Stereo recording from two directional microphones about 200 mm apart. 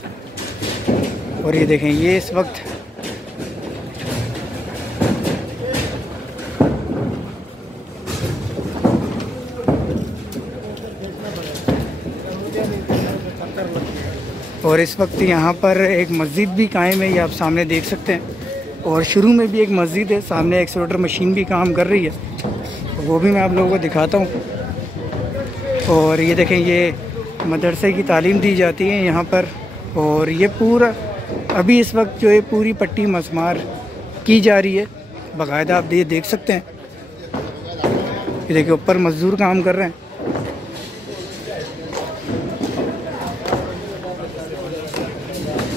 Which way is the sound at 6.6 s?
5° right (ahead or behind).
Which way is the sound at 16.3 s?
15° right (ahead or behind).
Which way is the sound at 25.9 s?
Centre (ahead or behind).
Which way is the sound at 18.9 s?
20° right (ahead or behind).